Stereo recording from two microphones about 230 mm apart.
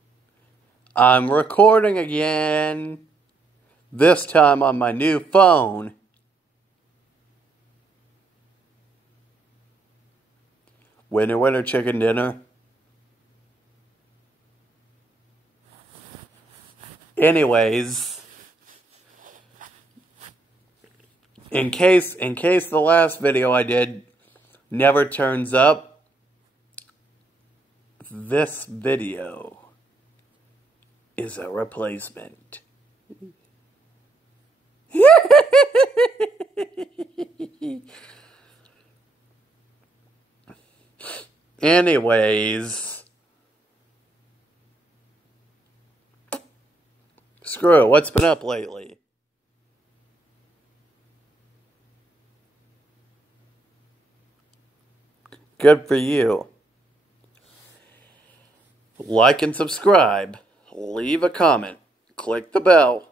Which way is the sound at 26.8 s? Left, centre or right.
Centre.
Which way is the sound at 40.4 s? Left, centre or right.
Centre.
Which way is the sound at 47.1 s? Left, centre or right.
Centre.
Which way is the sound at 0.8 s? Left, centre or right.
Centre.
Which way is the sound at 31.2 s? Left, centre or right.
Centre.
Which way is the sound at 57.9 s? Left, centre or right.
Centre.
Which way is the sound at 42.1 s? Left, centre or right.
Centre.